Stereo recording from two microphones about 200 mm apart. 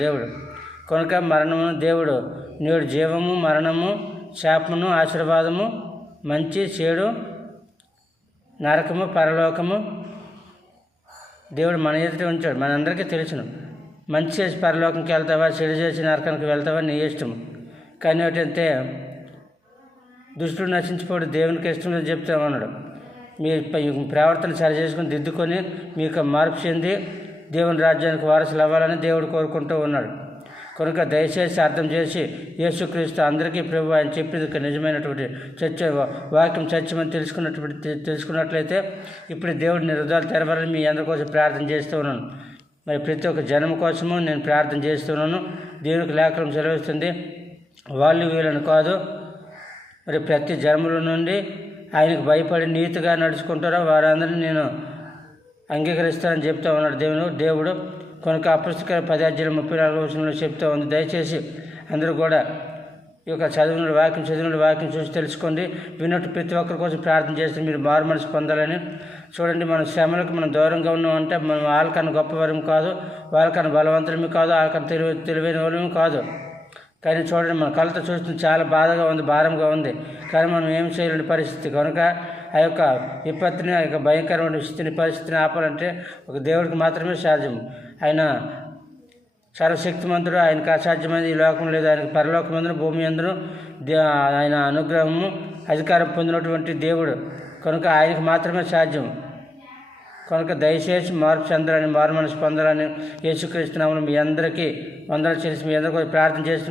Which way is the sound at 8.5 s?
5° right (ahead or behind).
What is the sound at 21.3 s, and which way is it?
A man's voice, centre (ahead or behind).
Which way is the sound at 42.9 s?
5° right (ahead or behind).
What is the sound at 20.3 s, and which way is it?
A man's voice, 5° right (ahead or behind).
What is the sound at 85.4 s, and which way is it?
A man's voice, 5° right (ahead or behind).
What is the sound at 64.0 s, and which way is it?
A man's voice, 5° right (ahead or behind).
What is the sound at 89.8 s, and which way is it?
A man's voice, 5° right (ahead or behind).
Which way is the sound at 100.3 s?
5° right (ahead or behind).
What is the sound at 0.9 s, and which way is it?
A man's voice, 5° right (ahead or behind).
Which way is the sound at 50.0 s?
5° right (ahead or behind).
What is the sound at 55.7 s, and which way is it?
A man's voice, 5° right (ahead or behind).